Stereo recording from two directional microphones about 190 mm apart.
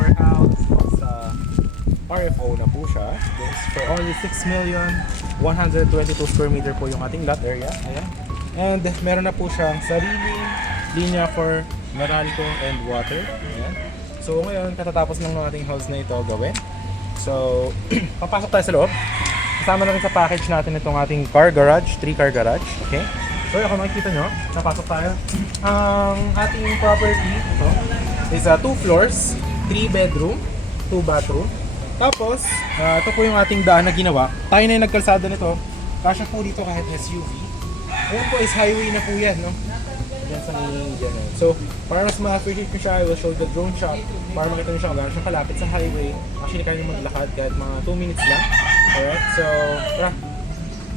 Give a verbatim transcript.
Warehouse sa R F O na po siya. This for only six million one hundred twenty-two square meter po yung ating lot area. Ayan. And meron na po siyang sariling linya for Meralco and water. Ayan. So ngayon, katatapos lang ng ating house na ito gawin. So, papasok tayo sa loob. Kasama na rin sa package natin itong ating car garage, three car garage. Okay. So kung makikita nyo, napasok tayo. Ang ating property, ito, is uh, two floors, three bedroom, two bathroom. Tapos, uh, ito po yung ating daan na ginawa. Tayo na yung nagkalsada nito. Kasya po dito kahit S U V. Ayan po is highway na po yan, no? Yan sa may dyan. So, para mas ma-appreciate nyo siya, I will show the drone shot. Para makita nyo siya kung gano'n siya kalapit sa highway. Actually, kaya nyo maglakad kahit mga two minutes lang. Alright, so, tara.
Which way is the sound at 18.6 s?
10° left (ahead or behind).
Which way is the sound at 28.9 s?
30° left (ahead or behind).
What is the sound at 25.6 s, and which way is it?
Speech, 20° left (ahead or behind).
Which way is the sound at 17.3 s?
25° left (ahead or behind).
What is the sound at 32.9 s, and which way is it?
Speech, 25° left (ahead or behind).